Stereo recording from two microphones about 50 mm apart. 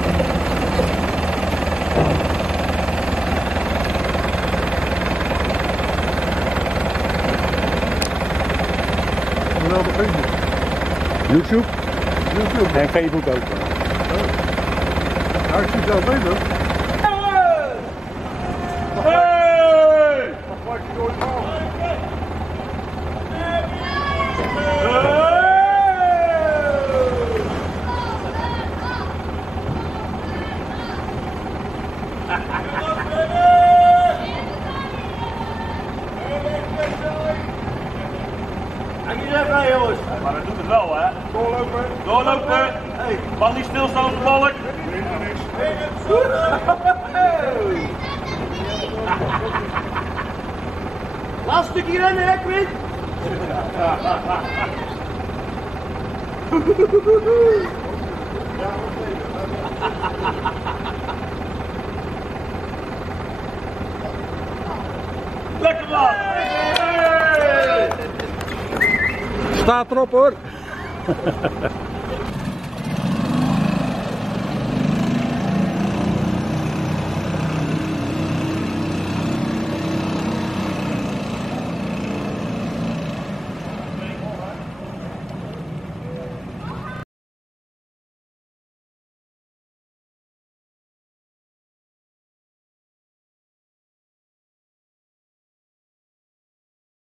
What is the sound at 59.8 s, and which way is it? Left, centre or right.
Vehicle, centre.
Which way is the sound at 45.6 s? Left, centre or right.
Centre.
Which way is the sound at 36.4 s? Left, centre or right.
Centre.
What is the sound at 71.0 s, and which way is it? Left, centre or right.
Speech, centre.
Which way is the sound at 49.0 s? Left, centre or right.
Centre.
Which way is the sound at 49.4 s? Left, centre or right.
Centre.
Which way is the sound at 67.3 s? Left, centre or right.
Centre.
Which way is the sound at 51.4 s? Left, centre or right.
Centre.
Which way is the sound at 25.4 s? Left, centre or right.
Centre.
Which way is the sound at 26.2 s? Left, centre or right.
Centre.